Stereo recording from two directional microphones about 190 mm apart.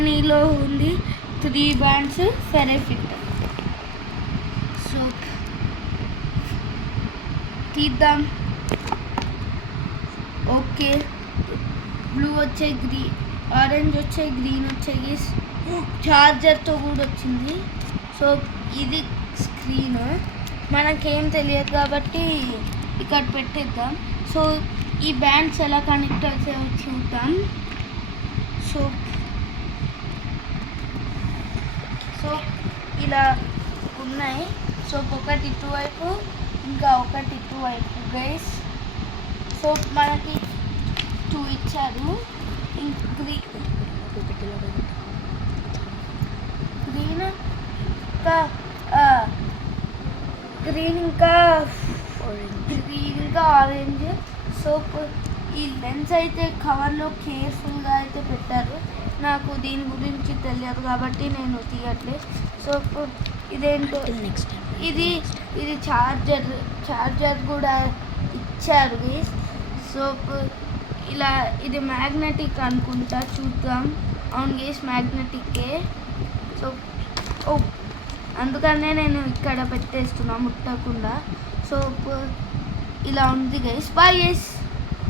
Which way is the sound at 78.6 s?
5° right (ahead or behind).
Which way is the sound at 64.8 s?
Centre (ahead or behind).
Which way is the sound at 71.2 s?
10° right (ahead or behind).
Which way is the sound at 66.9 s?
20° right (ahead or behind).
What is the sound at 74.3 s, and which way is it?
Speech, centre (ahead or behind).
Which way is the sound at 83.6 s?
20° right (ahead or behind).